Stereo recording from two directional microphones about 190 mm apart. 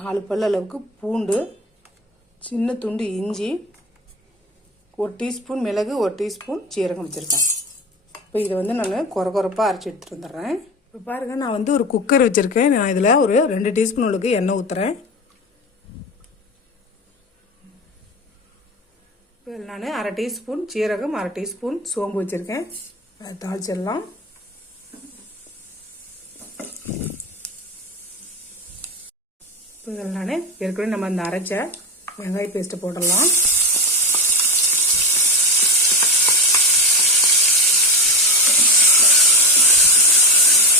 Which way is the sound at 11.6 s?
45° left (ahead or behind).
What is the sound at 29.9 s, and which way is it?
Speech, centre (ahead or behind).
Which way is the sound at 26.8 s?
10° left (ahead or behind).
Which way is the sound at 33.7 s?
10° left (ahead or behind).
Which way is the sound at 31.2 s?
10° left (ahead or behind).